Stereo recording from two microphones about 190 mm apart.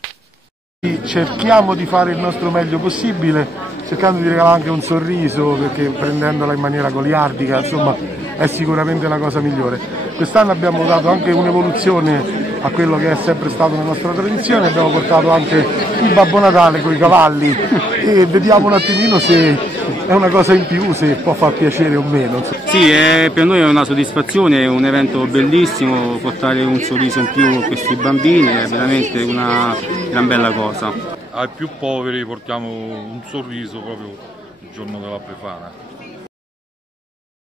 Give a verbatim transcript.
Cerchiamo di fare il nostro meglio possibile, cercando di regalare anche un sorriso, perché prendendola in maniera goliardica, insomma, è sicuramente la cosa migliore. Quest'anno abbiamo dato anche un'evoluzione a quello che è sempre stato la nostra tradizione, abbiamo portato anche il Babbo Natale con i cavalli e vediamo un attimino se è una cosa in più, se può far piacere o meno. Sì, è, per noi è una soddisfazione, è un evento bellissimo, portare un sorriso in più a questi bambini è veramente una gran bella cosa. Ai più poveri portiamo un sorriso proprio il giorno della Befana.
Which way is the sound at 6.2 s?
10° right (ahead or behind).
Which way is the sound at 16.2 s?
5° right (ahead or behind).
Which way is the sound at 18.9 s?
65° right (ahead or behind).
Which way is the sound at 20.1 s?
15° right (ahead or behind).